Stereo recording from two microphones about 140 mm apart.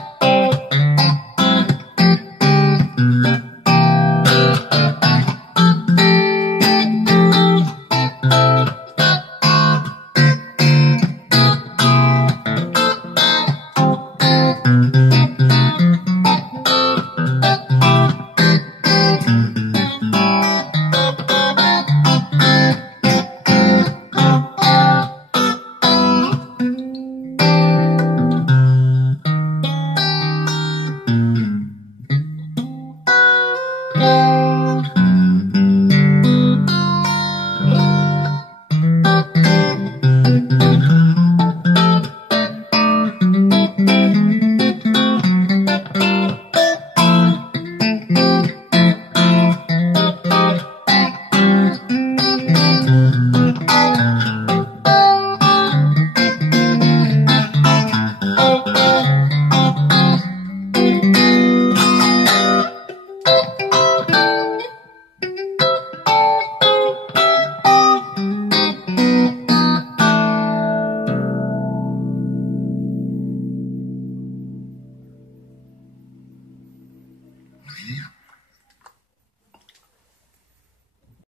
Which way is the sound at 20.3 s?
40° left (ahead or behind).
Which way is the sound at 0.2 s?
40° left (ahead or behind).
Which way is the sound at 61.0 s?
45° left (ahead or behind).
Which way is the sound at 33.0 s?
40° left (ahead or behind).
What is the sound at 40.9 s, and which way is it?
Music, 40° left (ahead or behind).